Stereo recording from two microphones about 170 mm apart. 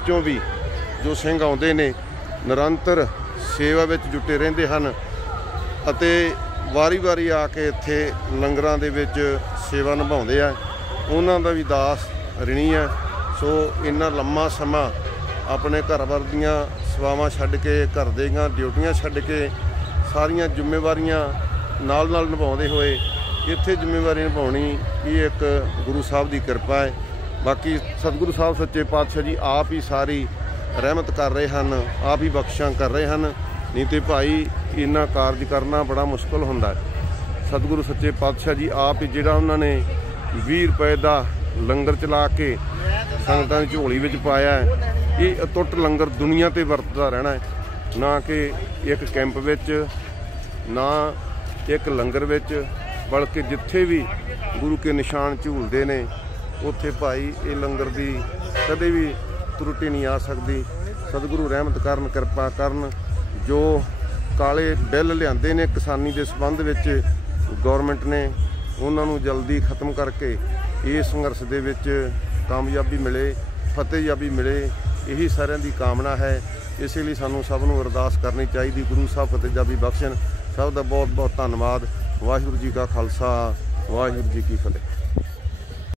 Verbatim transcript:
ਚੋਂ ਵੀ ਜੋ ਸਿੰਘ ਆਉਂਦੇ ਨੇ ਨਿਰੰਤਰ ਸੇਵਾ ਵਿੱਚ ਜੁਟੇ ਰਹਿੰਦੇ ਹਨ ਅਤੇ ਵਾਰੀ ਵਾਰੀ ਆ ਕੇ ਇੱਥੇ ਲੰਗਰਾਂ ਦੇ ਵਿੱਚ ਸੇਵਾ ਨਿਭਾਉਂਦੇ ਆ। ਉਹਨਾਂ ਦਾ ਵੀ ਦਾਸ ਰਿਣੀ ਆ। ਸੋ ਇੰਨਾ ਲੰਮਾ ਸਮਾਂ ਆਪਣੇ ਘਰ ਬਾਰ ਦੀਆਂ ਸੇਵਾਵਾਂ ਛੱਡ ਕੇ, ਘਰ ਦੀਆਂ ਡਿਊਟੀਆਂ ਛੱਡ ਕੇ, ਸਾਰੀਆਂ ਜ਼ਿੰਮੇਵਾਰੀਆਂ ਨਾਲ ਨਾਲ ਨਿਭਾਉਂਦੇ ਹੋਏ ਇੱਥੇ ਜ਼ਿੰਮੇਵਾਰੀ ਨਿਭਾਉਣੀ ਇਹ ਇੱਕ ਗੁਰੂ ਸਾਹਿਬ ਦੀ ਕਿਰਪਾ ਹੈ। ਬਾਕੀ ਸਤਿਗੁਰੂ ਸਾਹਿਬ ਸੱਚੇ ਪਾਤਸ਼ਾਹ ਜੀ ਆਪ ਹੀ ਸਾਰੀ ਰਹਿਮਤ ਕਰ ਰਹੇ ਹਨ, ਆਪ ਹੀ ਬਖਸ਼ਾਂ ਕਰ ਰਹੇ ਹਨ। ਨਹੀਂ ਤਾਂ ਭਾਈ ਇੰਨਾ ਕਾਰਜ ਕਰਨਾ ਬੜਾ ਮੁਸ਼ਕਿਲ ਹੁੰਦਾ। ਸਤਿਗੁਰੂ ਸੱਚੇ ਪਾਤਸ਼ਾਹ ਜੀ ਆਪ ਹੀ ਜਿਹੜਾ ਉਹਨਾਂ ਨੇ ਵੀਹ ਰੁਪਏ ਦਾ ਲੰਗਰ ਚਲਾ ਕੇ ਸੰਗਤਾਂ ਦੀ ਝੋਲੀ ਵਿੱਚ ਪਾਇਆ ਹੈ, ਇਹ ਅਟੁੱਟ ਲੰਗਰ ਦੁਨੀਆ 'ਤੇ ਵਰਤਦਾ ਰਹਿਣਾ ਹੈ। ਨਾ ਕਿ ਇੱਕ ਕੈਂਪ ਵਿੱਚ, ਨਾ ਇੱਕ ਲੰਗਰ ਵਿੱਚ, ਬਲਕਿ ਜਿੱਥੇ ਵੀ ਗੁਰੂ ਕੇ ਨਿਸ਼ਾਨ ਝੂਲਦੇ ਨੇ ਉੱਥੇ ਭਾਈ ਇਹ ਲੰਗਰ ਦੀ ਕਦੇ ਵੀ ਤਰੁੱਟੀ ਨਹੀਂ ਆ ਸਕਦੀ। ਸਤਿਗੁਰੂ ਰਹਿਮਤ ਕਰਨ, ਕਿਰਪਾ ਕਰਨ। ਜੋ ਕਾਲੇ ਬਿੱਲ ਲਿਆਂਦੇ ਨੇ ਕਿਸਾਨੀ ਦੇ ਸੰਬੰਧ ਵਿੱਚ ਗੌਰਮੈਂਟ ਨੇ, ਉਹਨਾਂ ਨੂੰ ਜਲਦੀ ਖਤਮ ਕਰਕੇ ਇਹ ਸੰਘਰਸ਼ ਦੇ ਵਿੱਚ ਕਾਮਯਾਬੀ ਮਿਲੇ, ਫਤਿਹਯਾਬੀ ਮਿਲੇ, ਇਹੀ ਸਾਰਿਆਂ ਦੀ ਕਾਮਨਾ ਹੈ। ਇਸੇ ਲਈ ਸਾਨੂੰ ਸਭ ਨੂੰ ਅਰਦਾਸ ਕਰਨੀ ਚਾਹੀਦੀ। ਗੁਰੂ ਸਾਹਿਬ ਫਤਿਹਯਾਬੀ ਬਖਸ਼ਣ। ਸਭ ਦਾ ਬਹੁਤ ਬਹੁਤ ਧੰਨਵਾਦ। ਵਾਹਿਗੁਰੂ ਜੀ ਕਾ ਖਾਲਸਾ, ਵਾਹਿਗੁਰੂ ਜੀ ਕੀ ਫਤਿਹ।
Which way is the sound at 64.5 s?
10° left (ahead or behind).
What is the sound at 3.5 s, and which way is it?
Speech, centre (ahead or behind).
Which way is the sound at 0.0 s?
5° left (ahead or behind).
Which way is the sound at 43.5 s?
10° right (ahead or behind).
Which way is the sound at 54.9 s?
5° left (ahead or behind).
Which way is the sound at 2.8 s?
20° left (ahead or behind).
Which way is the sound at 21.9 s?
5° right (ahead or behind).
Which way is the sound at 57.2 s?
10° left (ahead or behind).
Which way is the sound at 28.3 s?
10° left (ahead or behind).